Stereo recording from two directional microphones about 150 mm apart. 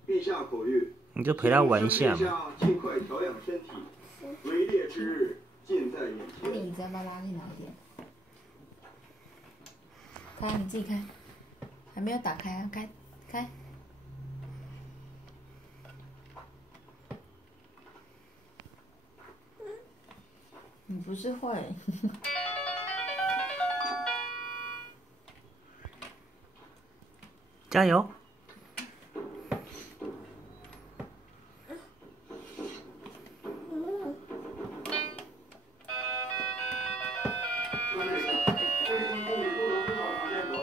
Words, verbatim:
陛下口谕，你就陪他玩一下嘛。尽快调养身体，围猎之日近在眼前。椅子要不要拉近哪一点？开，你自己开，还没有打开啊，开开。你不是会？加油！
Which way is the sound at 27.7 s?
5° right (ahead or behind).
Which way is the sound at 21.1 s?
55° left (ahead or behind).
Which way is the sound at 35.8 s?
5° left (ahead or behind).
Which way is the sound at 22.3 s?
5° left (ahead or behind).